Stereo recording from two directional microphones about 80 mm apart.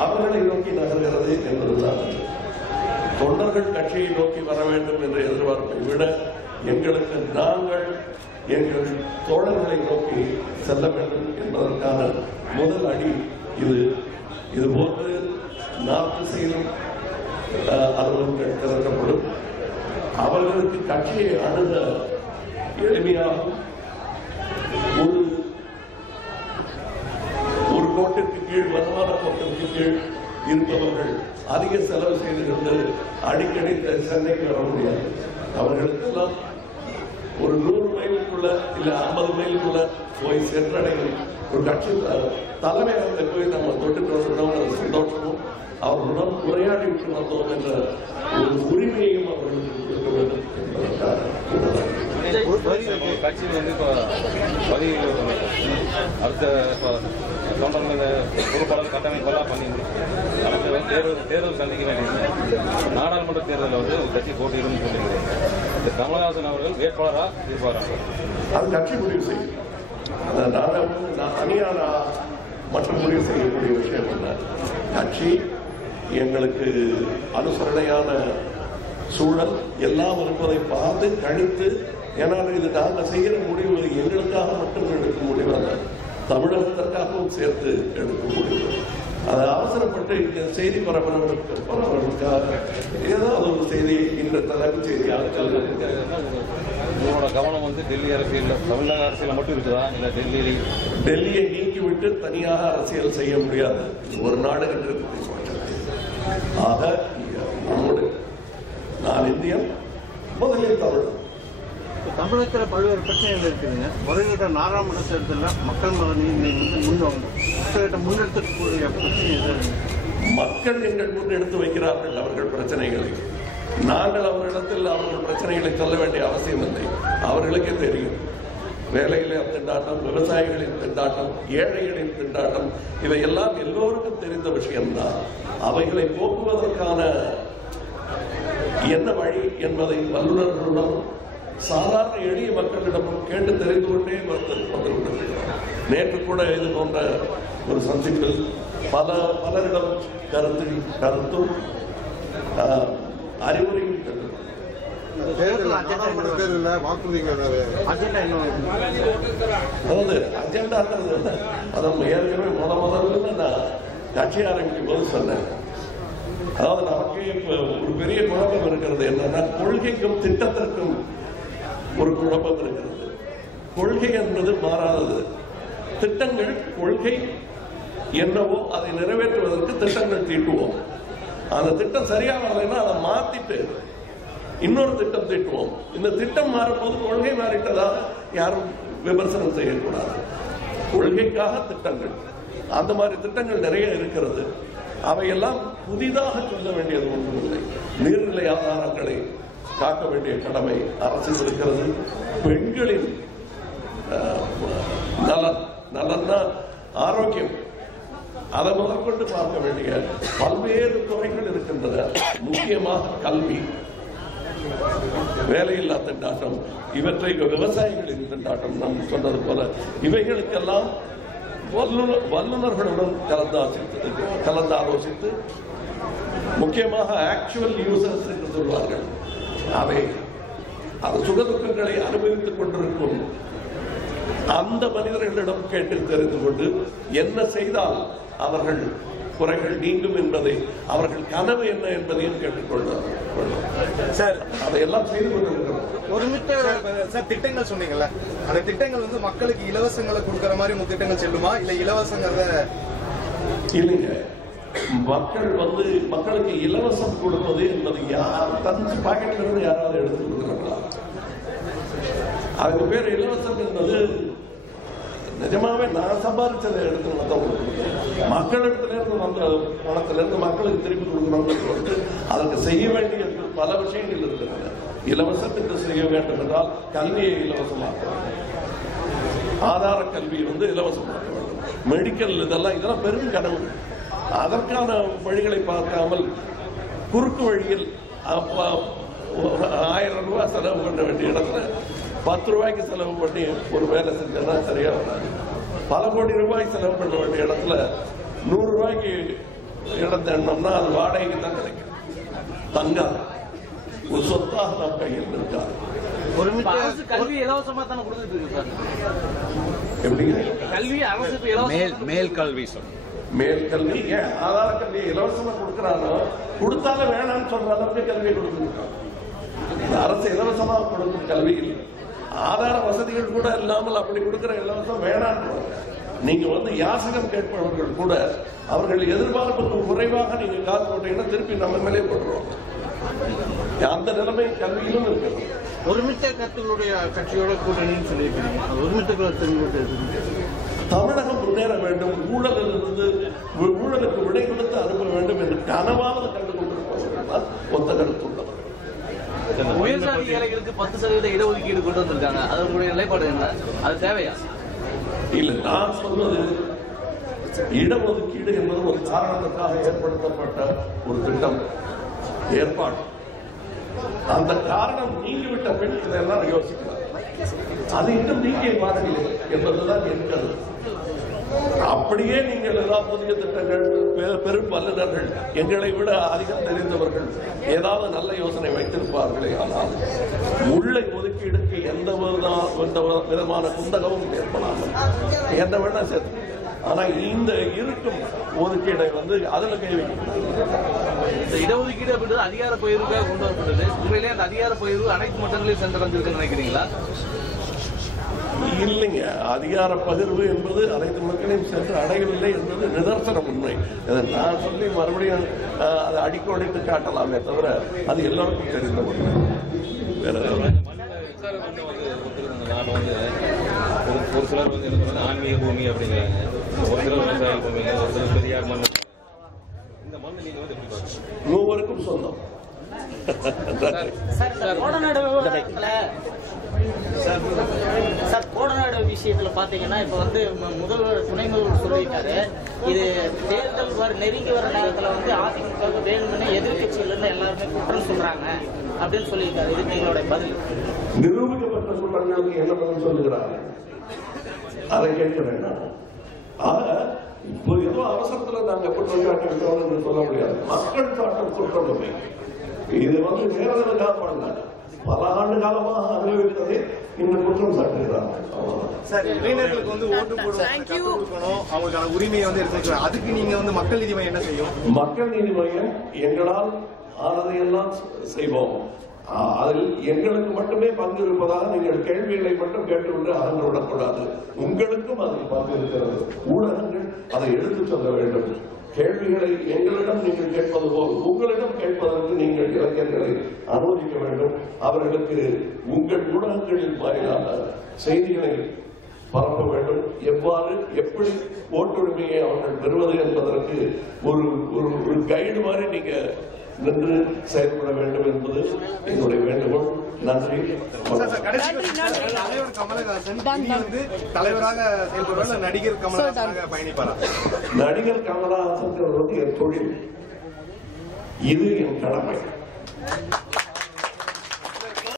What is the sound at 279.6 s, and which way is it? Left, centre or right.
A man's voice, right.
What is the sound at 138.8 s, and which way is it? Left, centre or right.
A man's voice, centre.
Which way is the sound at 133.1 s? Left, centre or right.
Centre.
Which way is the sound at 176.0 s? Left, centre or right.
Centre.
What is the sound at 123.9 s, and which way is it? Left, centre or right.
A man's voice, centre.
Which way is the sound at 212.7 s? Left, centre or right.
Centre.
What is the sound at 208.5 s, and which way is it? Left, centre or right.
A man's voice, right.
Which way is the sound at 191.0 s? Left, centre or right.
Right.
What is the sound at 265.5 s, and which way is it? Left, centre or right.
A man's voice, centre.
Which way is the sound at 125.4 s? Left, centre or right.
Centre.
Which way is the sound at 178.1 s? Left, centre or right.
Centre.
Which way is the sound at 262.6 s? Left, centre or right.
Centre.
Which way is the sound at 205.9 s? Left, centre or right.
Centre.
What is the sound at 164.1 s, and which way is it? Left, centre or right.
A man's voice, centre.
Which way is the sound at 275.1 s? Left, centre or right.
Right.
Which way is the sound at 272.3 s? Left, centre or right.
Right.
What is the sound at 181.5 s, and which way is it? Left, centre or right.
A man's voice, centre.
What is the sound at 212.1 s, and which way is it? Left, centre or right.
Cough, left.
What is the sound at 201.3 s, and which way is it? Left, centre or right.
A man's voice, left.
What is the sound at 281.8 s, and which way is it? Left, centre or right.
A man's voice, centre.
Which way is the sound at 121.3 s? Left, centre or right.
Centre.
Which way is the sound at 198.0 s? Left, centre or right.
Right.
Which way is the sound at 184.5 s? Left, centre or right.
Centre.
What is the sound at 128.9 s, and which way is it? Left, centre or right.
A man's voice, right.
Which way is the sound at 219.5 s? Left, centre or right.
Right.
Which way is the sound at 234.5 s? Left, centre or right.
Centre.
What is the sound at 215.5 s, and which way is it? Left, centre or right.
A man's voice, centre.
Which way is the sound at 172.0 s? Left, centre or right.
Right.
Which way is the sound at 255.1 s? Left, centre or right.
Right.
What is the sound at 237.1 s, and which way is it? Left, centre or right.
A man's voice, centre.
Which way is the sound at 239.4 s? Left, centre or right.
Centre.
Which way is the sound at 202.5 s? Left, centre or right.
Centre.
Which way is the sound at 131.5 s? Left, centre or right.
Centre.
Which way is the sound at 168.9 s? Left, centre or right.
Centre.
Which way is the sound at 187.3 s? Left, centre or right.
Right.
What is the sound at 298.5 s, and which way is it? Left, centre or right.
A man's voice, right.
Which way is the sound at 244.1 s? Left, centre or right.
Right.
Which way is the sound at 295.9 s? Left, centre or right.
Centre.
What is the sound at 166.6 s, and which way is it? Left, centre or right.
A man's voice, centre.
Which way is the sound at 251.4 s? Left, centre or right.
Right.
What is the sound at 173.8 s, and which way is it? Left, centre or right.
A man's voice, centre.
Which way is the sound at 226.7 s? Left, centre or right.
Centre.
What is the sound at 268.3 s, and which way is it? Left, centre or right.
A man's voice, right.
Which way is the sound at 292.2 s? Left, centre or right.
Right.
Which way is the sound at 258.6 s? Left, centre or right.
Right.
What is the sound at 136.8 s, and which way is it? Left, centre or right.
A man's voice, centre.